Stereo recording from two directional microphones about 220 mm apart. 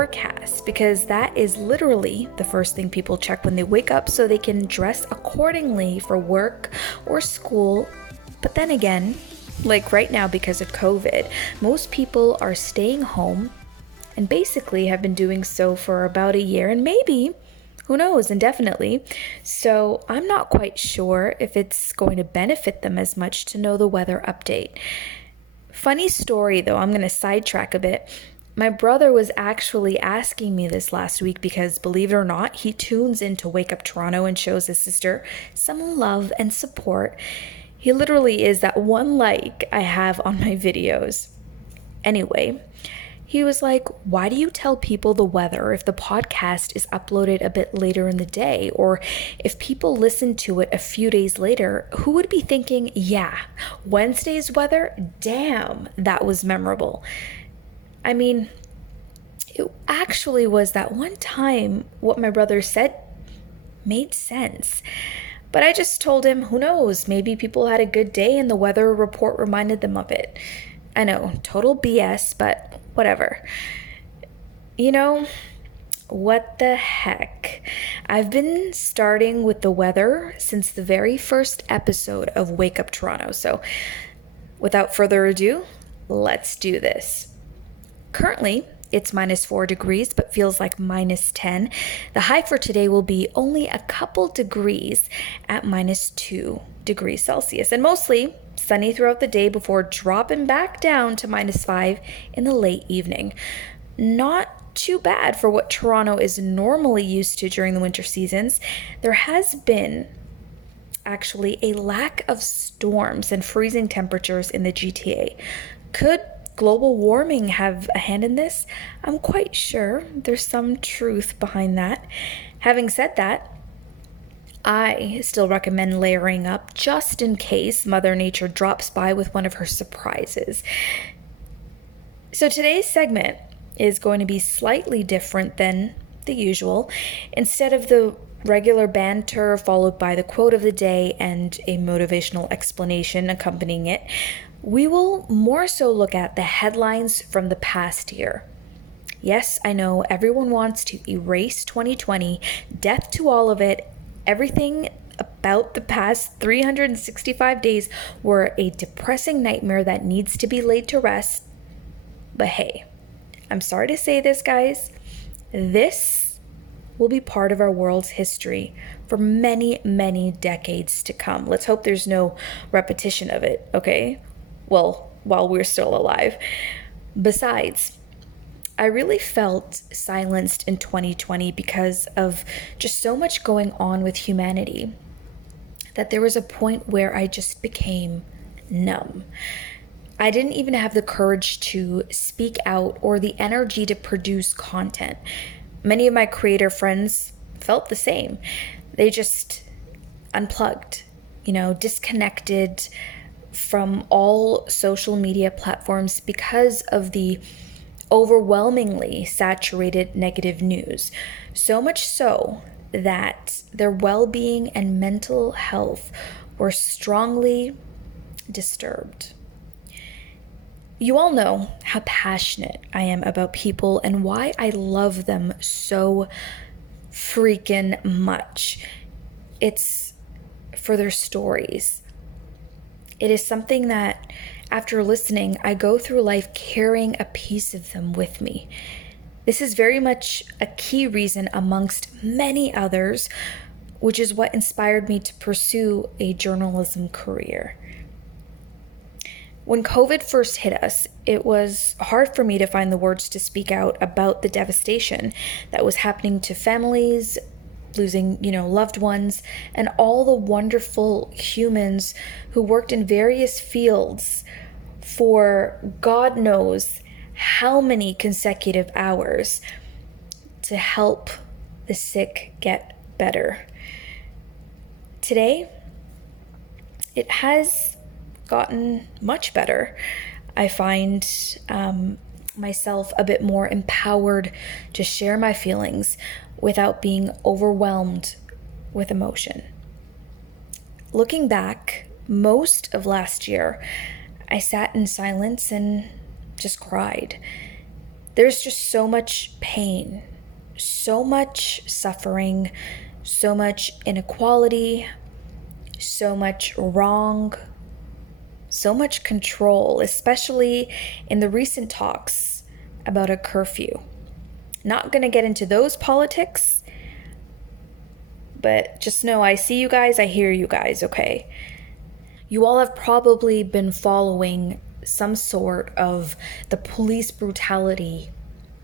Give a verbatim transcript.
forecast, because that is literally the first thing people check when they wake up so they can dress accordingly for work or school. But then again, like right now because of COVID, most people are staying home and basically have been doing so for about a year and maybe, who knows, indefinitely. So I'm not quite sure if it's going to benefit them as much to know the weather update. Funny story though, I'm going to sidetrack a bit. My brother was actually asking me this last week because, believe it or not, he tunes in to Wake Up Toronto and shows his sister some love and support. He literally is that one like I have on my videos. Anyway, he was like, why do you tell people the weather if the podcast is uploaded a bit later in the day? Or if people listen to it a few days later, who would be thinking, yeah, Wednesday's weather? Damn, that was memorable. I mean, it actually was that one time what my brother said made sense. But I just told him, who knows, maybe people had a good day and the weather report reminded them of it. I know, total B S, but whatever. You know, what the heck? I've been starting with the weather since the very first episode of Wake Up Toronto. So without further ado, let's do this. Currently, it's minus four degrees, but feels like minus ten. The high for today will be only a couple degrees at minus two degrees Celsius, and mostly sunny throughout the day before dropping back down to minus five in the late evening. Not too bad for what Toronto is normally used to during the winter seasons. There has been actually a lack of storms and freezing temperatures in the G T A. Could global warming have a hand in this? I'm quite sure there's some truth behind that. Having said that, I still recommend layering up just in case Mother Nature drops by with one of her surprises. So today's segment is going to be slightly different than the usual. Instead of the regular banter followed by the quote of the day and a motivational explanation accompanying it, we will more so look at the headlines from the past year. Yes, I know everyone wants to erase twenty twenty, death to all of it. Everything about the past three hundred sixty-five days were a depressing nightmare that needs to be laid to rest. But hey, I'm sorry to say this, guys. This will be part of our world's history for many, many decades to come. Let's hope there's no repetition of it, okay? Well, while we're still alive. Besides, I really felt silenced in twenty twenty because of just so much going on with humanity, that there was a point where I just became numb. I didn't even have the courage to speak out or the energy to produce content. Many of my creator friends felt the same. They just unplugged, you know, disconnected from all social media platforms because of the overwhelmingly saturated negative news. So much so that their well-being and mental health were strongly disturbed. You all know how passionate I am about people and why I love them so freaking much. It's for their stories. It is something that, after listening, I go through life carrying a piece of them with me. This is very much a key reason amongst many others, which is what inspired me to pursue a journalism career. When COVID first hit us, it was hard for me to find the words to speak out about the devastation that was happening to families, losing, you know, loved ones, and all the wonderful humans who worked in various fields for God knows how many consecutive hours to help the sick get better. Today, it has gotten much better. I find um, myself a bit more empowered to share my feelings without being overwhelmed with emotion. Looking back, most of last year, I sat in silence and just cried. There's just so much pain, so much suffering, so much inequality, so much wrong, so much control, especially in the recent talks about a curfew. Not going to get into those politics, but just know I see you guys, I hear you guys, okay? You all have probably been following some sort of the police brutality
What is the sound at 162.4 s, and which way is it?
A woman's voice, 50° right (ahead or behind).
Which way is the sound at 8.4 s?
50° right (ahead or behind).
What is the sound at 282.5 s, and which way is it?
Speech, 45° right (ahead or behind).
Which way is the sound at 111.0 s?
50° right (ahead or behind).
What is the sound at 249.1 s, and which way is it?
Speech, 45° right (ahead or behind).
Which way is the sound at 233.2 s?
50° right (ahead or behind).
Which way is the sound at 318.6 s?
45° right (ahead or behind).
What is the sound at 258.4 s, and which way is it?
A woman's voice, 45° right (ahead or behind).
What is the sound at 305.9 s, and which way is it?
Speech, 40° right (ahead or behind).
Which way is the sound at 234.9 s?
45° right (ahead or behind).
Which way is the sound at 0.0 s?
50° right (ahead or behind).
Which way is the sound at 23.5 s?
45° right (ahead or behind).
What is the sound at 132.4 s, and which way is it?
A woman's voice, 50° right (ahead or behind).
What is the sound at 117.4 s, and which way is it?
A woman's voice, 50° right (ahead or behind).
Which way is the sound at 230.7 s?
45° right (ahead or behind).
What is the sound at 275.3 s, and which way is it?
A woman's voice, 45° right (ahead or behind).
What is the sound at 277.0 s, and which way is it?
A woman's voice, 45° right (ahead or behind).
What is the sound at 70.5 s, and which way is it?
A woman's voice, 50° right (ahead or behind).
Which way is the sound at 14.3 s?
45° right (ahead or behind).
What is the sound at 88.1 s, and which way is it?
Speech, 45° right (ahead or behind).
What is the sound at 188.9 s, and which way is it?
A woman's voice, 45° right (ahead or behind).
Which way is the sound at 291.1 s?
45° right (ahead or behind).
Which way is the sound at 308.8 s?
45° right (ahead or behind).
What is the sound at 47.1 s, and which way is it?
A woman's voice, 45° right (ahead or behind).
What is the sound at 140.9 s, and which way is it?
A woman's voice, 50° right (ahead or behind).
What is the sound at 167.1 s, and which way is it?
Speech, 45° right (ahead or behind).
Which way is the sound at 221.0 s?
45° right (ahead or behind).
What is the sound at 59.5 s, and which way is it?
Speech, 50° right (ahead or behind).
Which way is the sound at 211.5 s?
45° right (ahead or behind).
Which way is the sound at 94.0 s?
45° right (ahead or behind).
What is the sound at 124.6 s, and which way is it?
A woman's voice, 45° right (ahead or behind).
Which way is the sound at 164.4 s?
45° right (ahead or behind).